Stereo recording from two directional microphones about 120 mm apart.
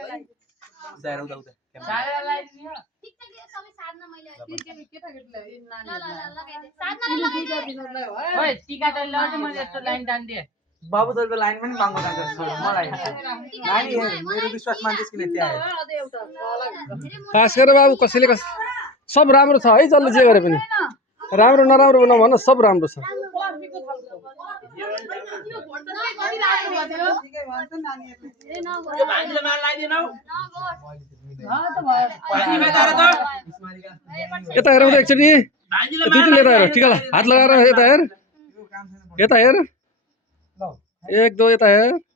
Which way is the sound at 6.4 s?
5° left (ahead or behind).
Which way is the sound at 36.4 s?
90° left.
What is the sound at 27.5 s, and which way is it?
Speech, 60° left (ahead or behind).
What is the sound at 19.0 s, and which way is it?
Speech, 75° left (ahead or behind).